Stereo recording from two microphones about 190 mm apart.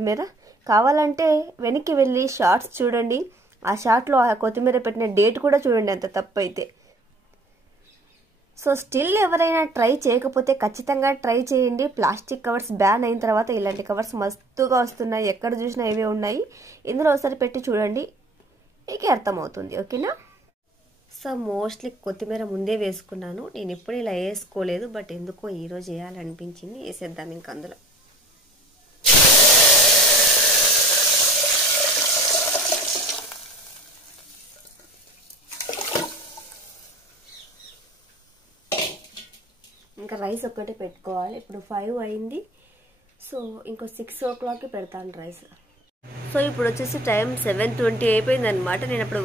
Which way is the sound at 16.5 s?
15° right (ahead or behind).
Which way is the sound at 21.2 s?
Centre (ahead or behind).